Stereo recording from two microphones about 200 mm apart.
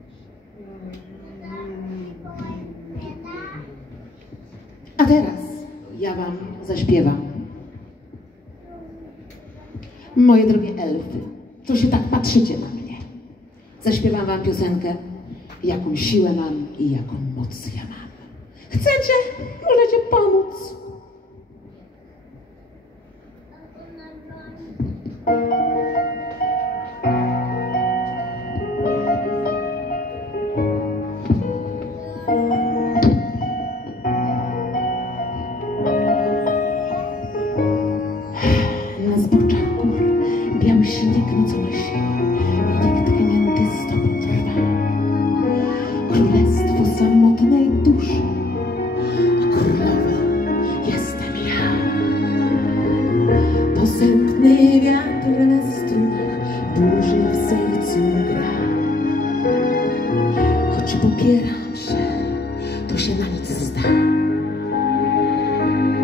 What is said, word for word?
A teraz ja wam zaśpiewam. Moje drogie elfy, to się tak patrzycie na mnie. Zaśpiewam wam piosenkę, jaką siłę mam i jaką moc ja mam. Chcecie? Możecie pomóc. Na zboczach gór biały śnieg nocą lesie i nietknięty z tobą trwa. Królestwo samotnej duszy, a królową jestem ja. Posępny wiatr na strunach burzy w sercu gra. Choć popieram się, to się na nic zda.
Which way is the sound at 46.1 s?
50° left (ahead or behind).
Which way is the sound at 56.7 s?
40° left (ahead or behind).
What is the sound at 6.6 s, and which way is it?
A woman's voice, 45° left (ahead or behind).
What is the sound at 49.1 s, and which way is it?
Music, 55° left (ahead or behind).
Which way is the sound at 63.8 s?
55° left (ahead or behind).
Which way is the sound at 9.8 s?
45° left (ahead or behind).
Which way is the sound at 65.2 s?
55° left (ahead or behind).